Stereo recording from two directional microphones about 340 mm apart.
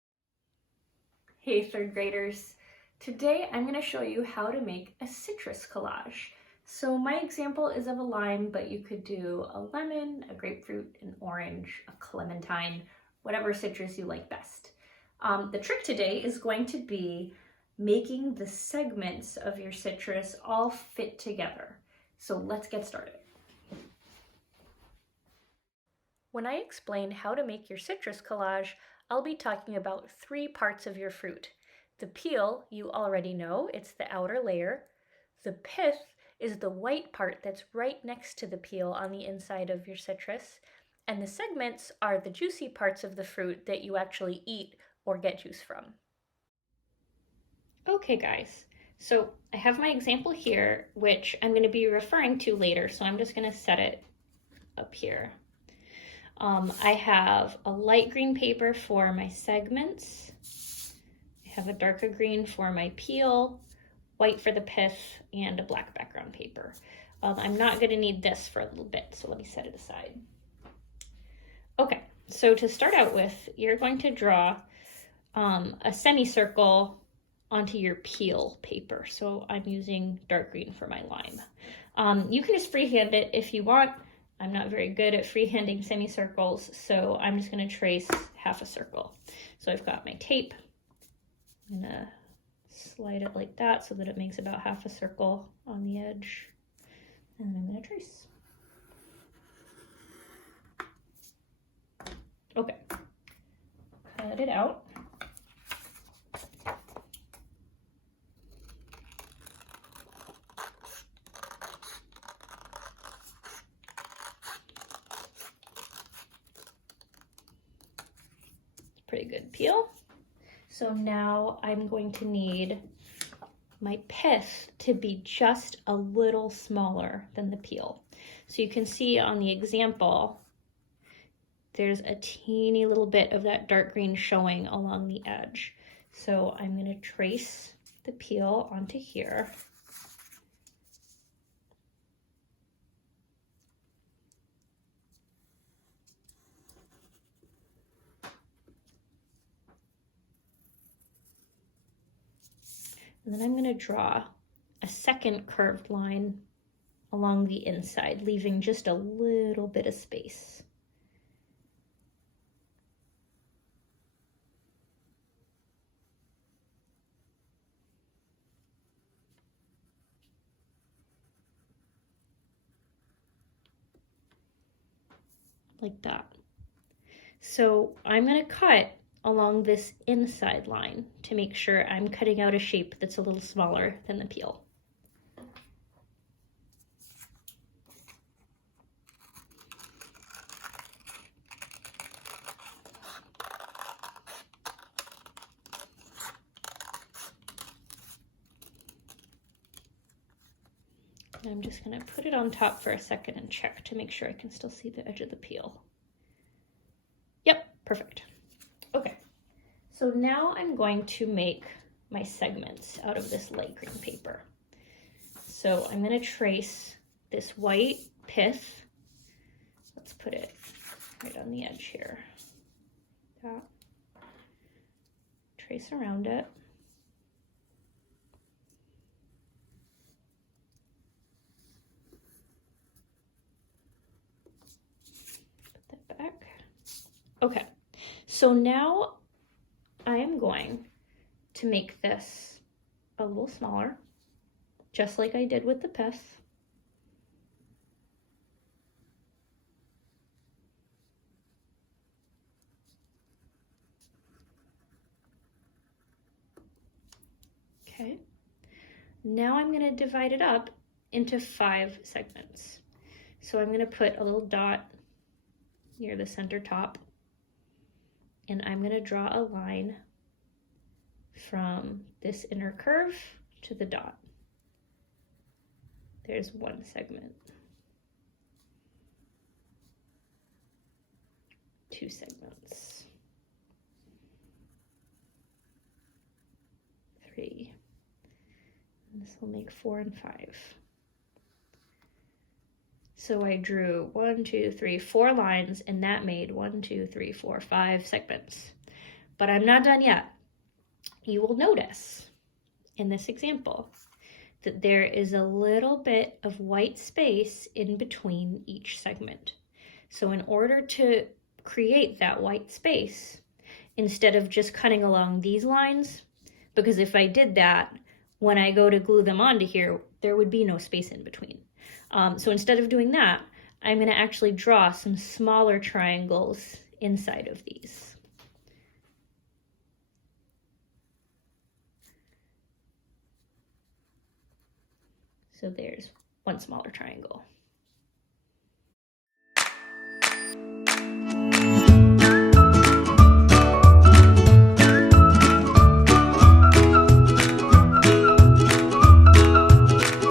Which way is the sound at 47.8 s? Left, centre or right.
Centre.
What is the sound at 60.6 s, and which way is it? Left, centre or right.
Spray, centre.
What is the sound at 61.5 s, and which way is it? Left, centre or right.
A woman's voice, centre.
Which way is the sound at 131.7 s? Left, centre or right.
Left.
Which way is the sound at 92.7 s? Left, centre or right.
Left.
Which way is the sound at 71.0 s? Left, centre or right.
Centre.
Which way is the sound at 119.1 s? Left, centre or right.
Centre.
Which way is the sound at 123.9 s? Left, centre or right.
Centre.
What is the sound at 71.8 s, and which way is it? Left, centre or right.
A woman's voice, centre.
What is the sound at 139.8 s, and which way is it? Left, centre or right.
Dog, centre.